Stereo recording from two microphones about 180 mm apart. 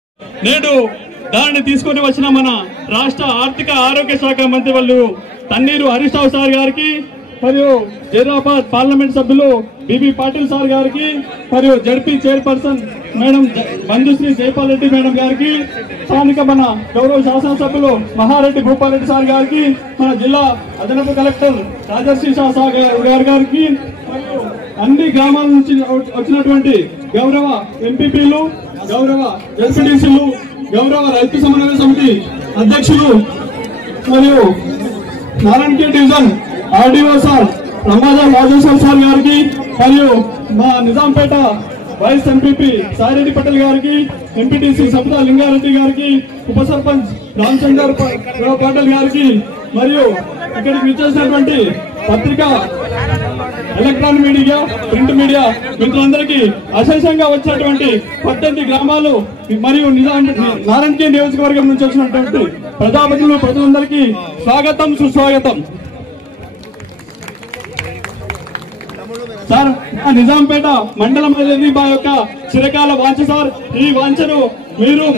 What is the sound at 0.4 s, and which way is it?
A man's voice, 35° left (ahead or behind).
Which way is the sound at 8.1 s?
40° left (ahead or behind).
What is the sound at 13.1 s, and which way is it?
A man's voice, 50° left (ahead or behind).